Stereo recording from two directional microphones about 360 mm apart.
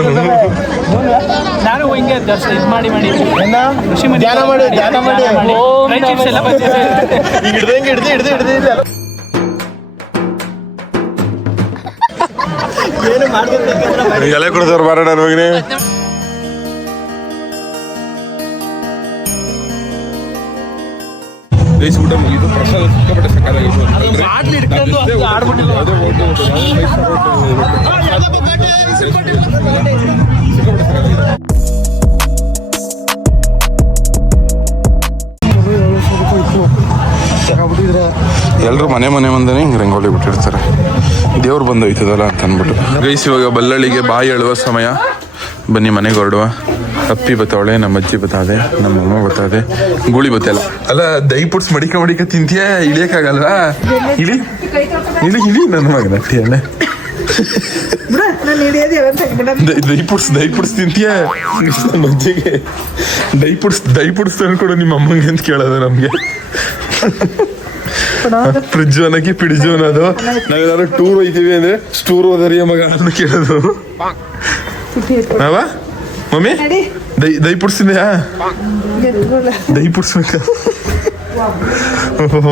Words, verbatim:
ನಾನು ಹಿಂಗೆ ದರ್ಶ ಇದು ಮಾಡಿ ಮಾಡಿ ಕೃಷಿ ಧ್ಯಾನ ಮಾಡಿ ಧ್ಯಾನ ಮಾಡಿ ಎಲ್ಲ ಬಂದಿದೆ ಹಿಡ್ದು ಹಿಡ್ದು ಹಿಡ್ದು ಹಿಡ್ದು ಏನು ಮಾಡ್ಬೇಕು ಎಲೆ ಕೊಡ್ತಾರೆ ಬಾರಣ ಹೋಗಿನಿ ದೇಶ ಊಟ ಮುಗಿದು ಪ್ರಸಾದ ಸಿಕ್ಕಾಪಟ್ಟೆ ಸಕಾಲಾಗಿತ್ತು ಎಲ್ಲರೂ ಮನೆ ಮನೆ ಮುಂದೆ ಹಿಂಗೆ ರಂಗೋಲಿ ಬಿಟ್ಟಿರ್ತಾರೆ ದೇವ್ರು ಬಂದು ಹೋಯ್ತದಲ್ಲ ಅಂತ ಅಂದ್ಬಿಟ್ಟು. ಗೈಸ್ ಇವಾಗ ಬಲ್ಲಳಿಗೆ ಬಾಯಿ ಎಳುವ ಸಮಯ, ಬನ್ನಿ ಮನೆಗೆ ಹೊರಡುವ. ಅಪ್ಪಿ ಬತ್ತಾವಳೆ, ನಮ್ಮ ಅಜ್ಜಿ ಬತ್ತಾದೆ, ನಮ್ಮ ಅಮ್ಮ ಬತ್ತಾದೆ, ಗೂಳಿ ಬತ್ತಲ್ಲ ಅಲ್ಲ ದೈ ಪುಟ್ಸ್ ಮಡಿಕ ಮಡಿಕ ತಿಂತೀಯ ಇಳಿಯಕ್ಕಾಗಲ್ವಾ? ಇಳಿ ಇಳಿ ಇಳಿ ನನ್ನ ಮಗನ ಅಟ್ಟಿಯಲ್ಲ ದೈ ಪುಟ್ಸ್ ದೈ ಪುಟ್ಸ್ ತಿಂತೀಯ ನಮ್ಮ ಅಜ್ಜಿಗೆ ದೈ ಪುಟ್ಸ್ ದೈ ಪುಟ್ಸ್ ತಂದ್ಕೊಡು ನಿಮ್ಮ ಅಮ್ಮಂಗೆ ಅಂತ ಕೇಳೋದು ನಮ್ಗೆ. ಫ್ರಿಜ್ಜೋನಕ್ಕೆ ಪಿಡಿಜೋನ್ ಅದು ನಾವೇನಾದ್ರು ಟೂರ್ ಹೋಯ್ತೀವಿ ಅಂದ್ರೆ ಸ್ಟೂರ್ ಹೋದರಿಯ ಮಗ ಅಂತ ಕೇಳೋದು. ಅವಾ ಮಮ್ಮಿ ದೈ ದೈ ಪುಡ್ಸಿದ್ಯಾ ದೈ ಪುಡ್ಸ್ಬೇಕ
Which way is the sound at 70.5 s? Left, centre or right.
Centre.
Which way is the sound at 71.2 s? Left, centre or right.
Centre.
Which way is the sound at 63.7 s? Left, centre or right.
Centre.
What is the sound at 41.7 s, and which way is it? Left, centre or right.
Speech, centre.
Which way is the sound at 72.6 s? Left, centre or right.
Left.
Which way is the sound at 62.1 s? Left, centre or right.
Centre.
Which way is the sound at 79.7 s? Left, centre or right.
Centre.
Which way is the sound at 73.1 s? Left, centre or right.
Centre.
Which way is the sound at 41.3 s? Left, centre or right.
Centre.